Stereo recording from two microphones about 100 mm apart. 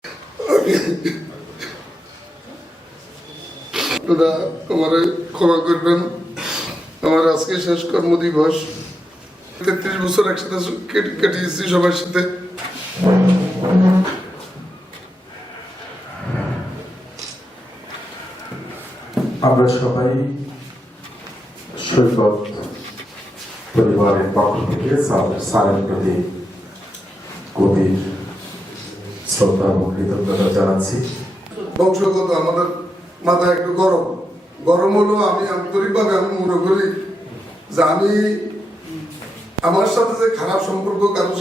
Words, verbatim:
আপনারা আমার ক্ষমা করবেন, আমার আজকে শেষ কর্মদিবস। তেত্রিশ বছর একসাথে কেটেছি সবার সাথে। আমরা সবাই সৈকত পরিবারের পক্ষ থেকে স্যারের প্রতি গভীর শ্রদ্ধা এবং কৃতজ্ঞতা জানাচ্ছি। বংশগত আমাদের মাথায় একটু গরম গরম হলো। আমি আন্তরিকভাবে আমি মনে করি যে আমি আমার সাথে যে খারাপ সম্পর্ক কারো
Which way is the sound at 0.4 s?
5° right (ahead or behind).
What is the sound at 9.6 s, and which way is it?
A man's voice, 5° right (ahead or behind).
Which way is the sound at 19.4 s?
35° left (ahead or behind).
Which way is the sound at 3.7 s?
5° right (ahead or behind).